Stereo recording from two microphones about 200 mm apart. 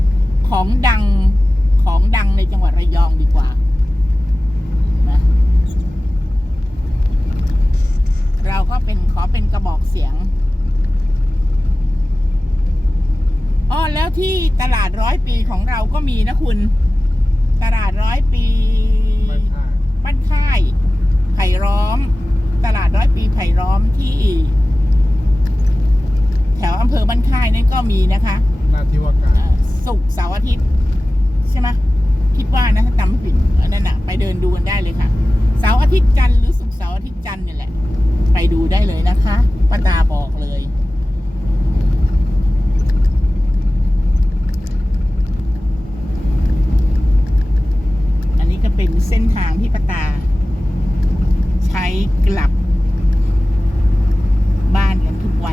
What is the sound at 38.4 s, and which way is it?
A woman's voice, 20° right (ahead or behind).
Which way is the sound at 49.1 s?
30° right (ahead or behind).